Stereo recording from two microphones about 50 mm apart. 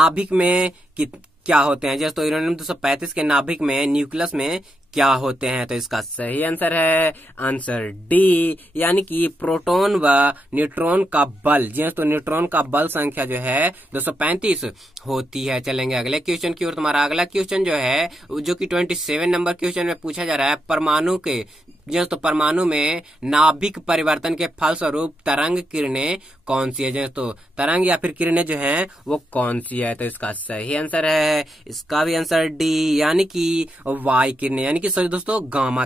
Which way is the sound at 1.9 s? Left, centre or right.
Centre.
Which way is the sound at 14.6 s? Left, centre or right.
Centre.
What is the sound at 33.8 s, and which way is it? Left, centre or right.
Speech, right.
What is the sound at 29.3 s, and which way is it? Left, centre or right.
Speech, left.